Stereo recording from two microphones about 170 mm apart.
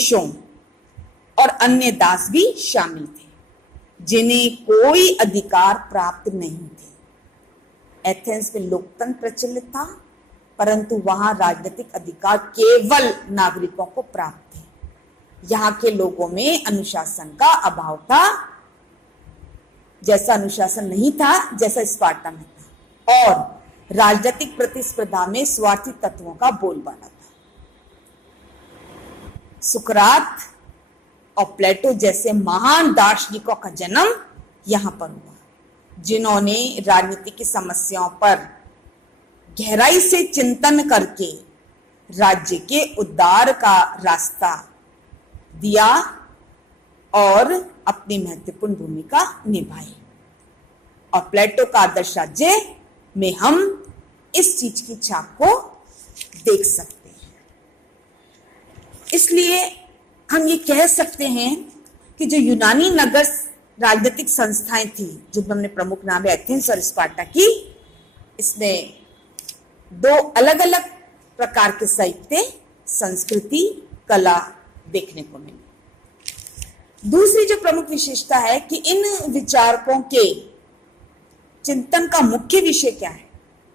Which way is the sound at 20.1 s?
20° left (ahead or behind).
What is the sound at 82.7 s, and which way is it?
A woman's voice, 40° left (ahead or behind).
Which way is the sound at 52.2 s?
40° left (ahead or behind).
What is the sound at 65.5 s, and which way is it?
A woman's voice, 15° left (ahead or behind).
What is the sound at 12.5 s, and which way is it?
A woman's voice, 35° left (ahead or behind).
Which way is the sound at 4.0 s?
20° left (ahead or behind).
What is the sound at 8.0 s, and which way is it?
A woman's voice, 15° left (ahead or behind).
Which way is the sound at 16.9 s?
20° left (ahead or behind).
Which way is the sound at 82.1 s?
20° left (ahead or behind).